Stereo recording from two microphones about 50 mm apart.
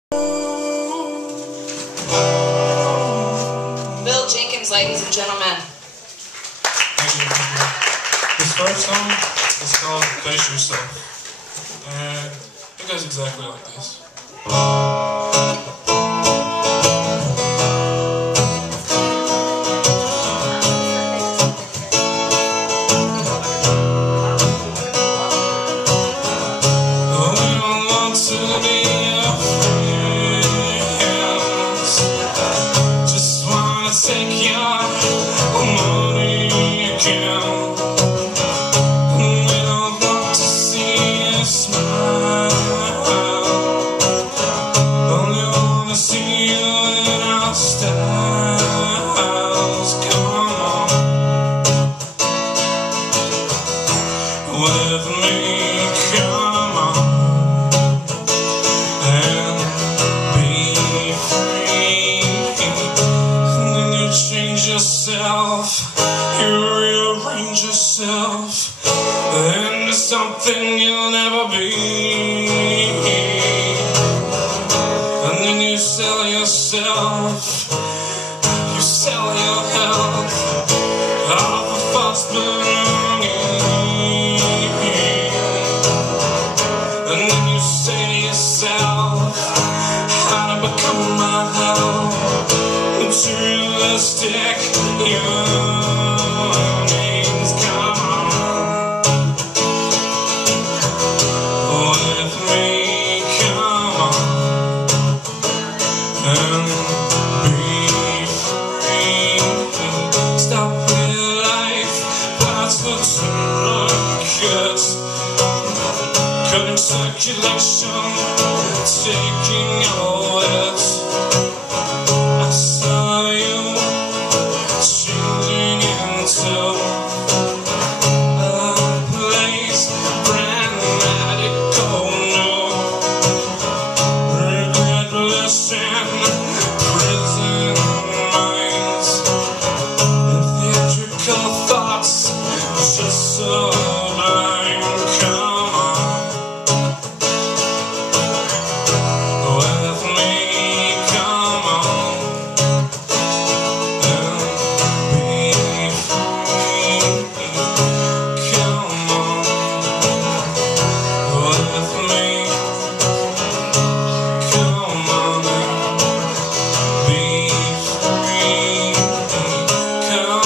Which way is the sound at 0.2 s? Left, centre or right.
Centre.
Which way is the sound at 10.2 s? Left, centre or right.
Centre.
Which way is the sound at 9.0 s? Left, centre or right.
Centre.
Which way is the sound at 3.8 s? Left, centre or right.
Centre.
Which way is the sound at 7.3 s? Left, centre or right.
Centre.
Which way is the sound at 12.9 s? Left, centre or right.
Centre.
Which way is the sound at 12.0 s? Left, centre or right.
Centre.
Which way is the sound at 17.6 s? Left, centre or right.
Centre.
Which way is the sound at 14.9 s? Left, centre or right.
Centre.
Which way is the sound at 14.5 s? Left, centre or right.
Centre.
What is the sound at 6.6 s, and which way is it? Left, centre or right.
Clapping, centre.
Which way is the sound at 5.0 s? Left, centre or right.
Centre.